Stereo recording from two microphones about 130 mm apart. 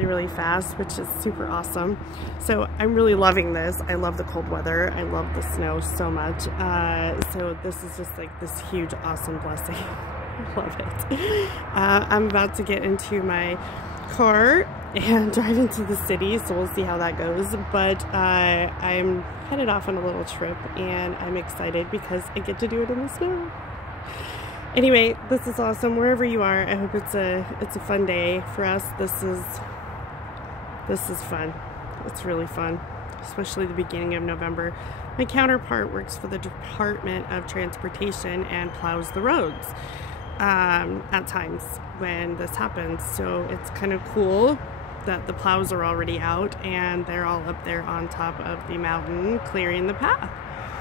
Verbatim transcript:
really fast, which is super awesome. So I'm really loving this. I love the cold weather. I love the snow so much. Uh, so this is just like this huge, awesome blessing. I love it. Uh, I'm about to get into my car and drive into the city, so we'll see how that goes. But uh, I'm headed off on a little trip, and I'm excited because I get to do it in the snow. Anyway, this is awesome. Wherever you are, I hope it's a it's a fun day for us. This is this is fun. It's really fun, especially the beginning of November. My counterpart works for the Department of Transportation and plows the roads um, at times when this happens. So it's kind of cool that the plows are already out and they're all up there on top of the mountain clearing the path.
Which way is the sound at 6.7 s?
50° left (ahead or behind).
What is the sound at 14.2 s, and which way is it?
A woman's voice, 90° left.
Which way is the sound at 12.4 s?
75° left (ahead or behind).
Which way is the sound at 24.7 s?
45° left (ahead or behind).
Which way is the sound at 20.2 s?
45° left (ahead or behind).